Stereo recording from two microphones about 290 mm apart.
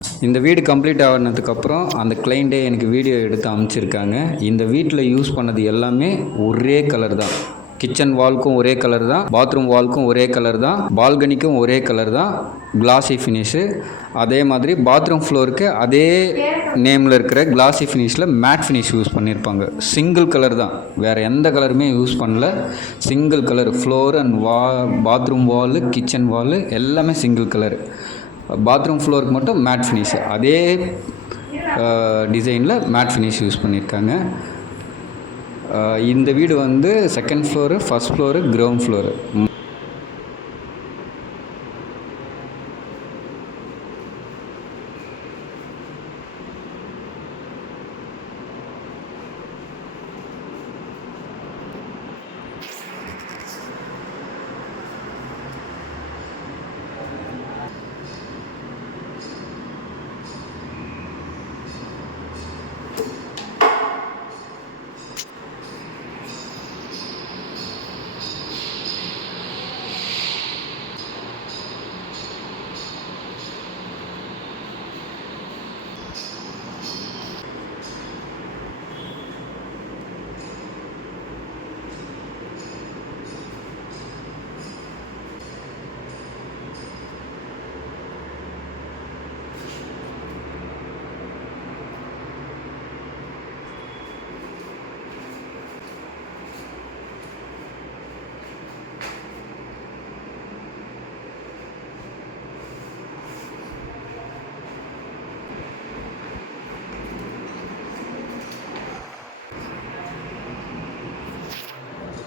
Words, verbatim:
இந்த வீடு கம்ப்ளீட் ஆனதுக்கப்புறம் அந்த கிளைண்ட்டே எனக்கு வீடியோ எடுத்து அனுப்பிச்சிருக்காங்க. இந்த வீட்டில் யூஸ் பண்ணது எல்லாமே ஒரே கலர் தான். கிச்சன் வால்க்கும் ஒரே கலர் தான், பாத்ரூம் வால்க்கும் ஒரே கலர் தான், பால்கனிக்கும் ஒரே கலர் தான், கிளாஸி ஃபினிஷு. அதே மாதிரி பாத்ரூம் ஃப்ளோருக்கு அதே நேமில் இருக்கிற கிளாஸி ஃபினிஷில் மேட் ஃபினிஷ் யூஸ் பண்ணியிருப்பாங்க. சிங்கிள் கலர் தான், வேறு எந்த கலருமே யூஸ் பண்ணல. சிங்கிள் கலர் ஃப்ளோர் அண்ட் வா பாத்ரூம் வாலு, கிச்சன் வாலு எல்லாமே சிங்கிள் கலர். பாத்ரூம் ஃப்ளோருக்கு மட்டும் மேட் ஃபினிஷ், அதே டிசைனில் மேட் ஃபினிஷ் யூஸ் பண்ணியிருக்காங்க. இந்த வீடு வந்து second floor, first floor, ground floor.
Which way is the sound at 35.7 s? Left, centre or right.
Left.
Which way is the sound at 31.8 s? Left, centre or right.
Left.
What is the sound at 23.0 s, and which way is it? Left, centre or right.
Speech, left.